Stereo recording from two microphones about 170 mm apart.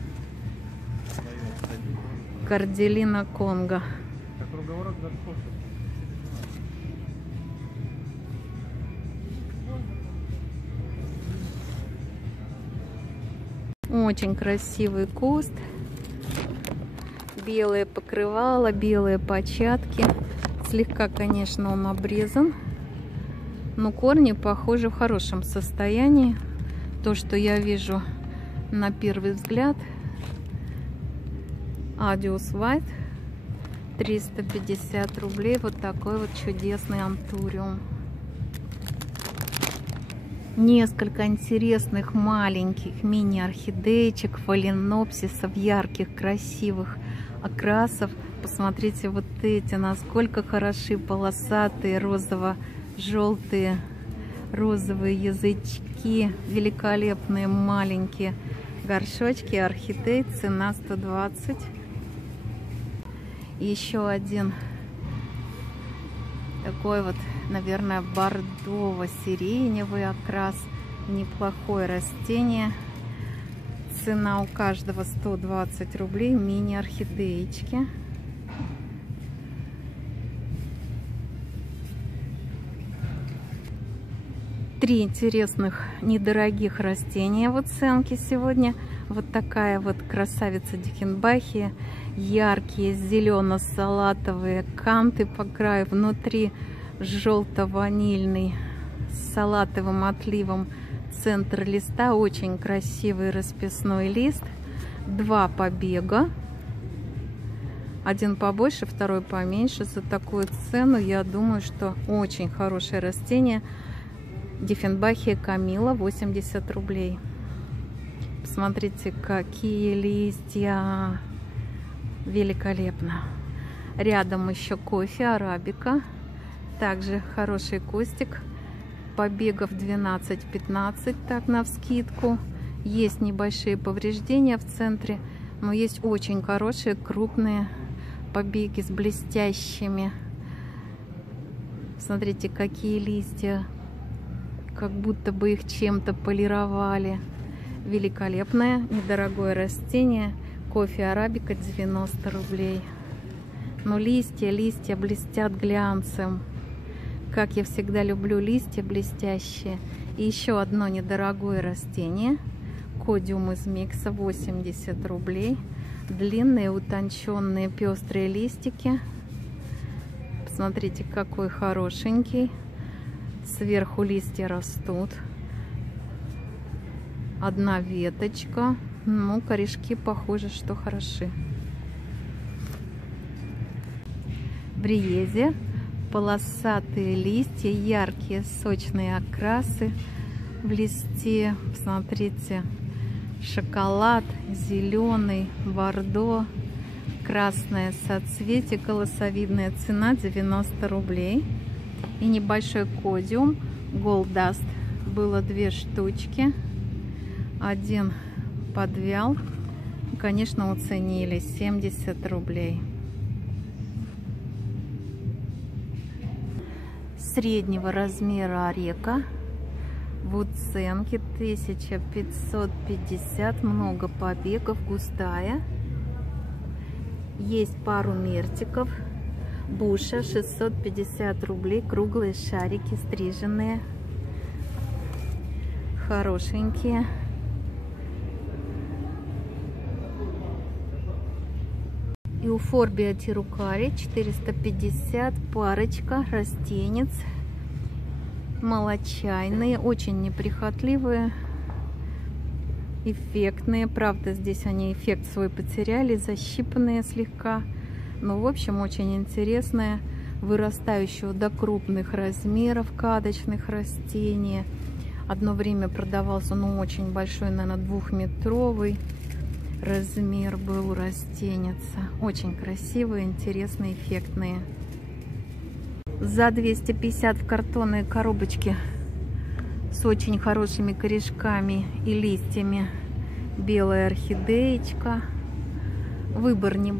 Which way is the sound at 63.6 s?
Centre (ahead or behind).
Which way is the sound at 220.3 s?
Centre (ahead or behind).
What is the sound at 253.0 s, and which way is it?
A woman's voice, 5° right (ahead or behind).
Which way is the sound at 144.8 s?
Centre (ahead or behind).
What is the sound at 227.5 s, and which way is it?
A woman's voice, 10° right (ahead or behind).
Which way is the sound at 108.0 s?
Centre (ahead or behind).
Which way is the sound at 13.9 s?
Centre (ahead or behind).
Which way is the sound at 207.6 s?
Centre (ahead or behind).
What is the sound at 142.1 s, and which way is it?
Speech, centre (ahead or behind).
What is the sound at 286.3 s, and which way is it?
A woman's voice, 10° right (ahead or behind).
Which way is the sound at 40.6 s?
5° left (ahead or behind).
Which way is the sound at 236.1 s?
10° right (ahead or behind).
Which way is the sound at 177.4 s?
Centre (ahead or behind).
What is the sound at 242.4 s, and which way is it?
A woman's voice, centre (ahead or behind).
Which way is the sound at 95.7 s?
5° right (ahead or behind).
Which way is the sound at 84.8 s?
5° right (ahead or behind).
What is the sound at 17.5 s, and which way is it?
Speech, centre (ahead or behind).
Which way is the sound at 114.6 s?
5° right (ahead or behind).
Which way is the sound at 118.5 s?
5° right (ahead or behind).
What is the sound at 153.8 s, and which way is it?
A woman's voice, centre (ahead or behind).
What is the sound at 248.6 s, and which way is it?
A woman's voice, 5° right (ahead or behind).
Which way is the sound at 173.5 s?
5° right (ahead or behind).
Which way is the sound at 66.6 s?
Centre (ahead or behind).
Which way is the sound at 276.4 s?
10° right (ahead or behind).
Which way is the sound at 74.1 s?
5° right (ahead or behind).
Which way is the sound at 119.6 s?
5° right (ahead or behind).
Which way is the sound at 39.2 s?
25° right (ahead or behind).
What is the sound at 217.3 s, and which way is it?
A woman's voice, 5° right (ahead or behind).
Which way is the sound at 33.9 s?
Centre (ahead or behind).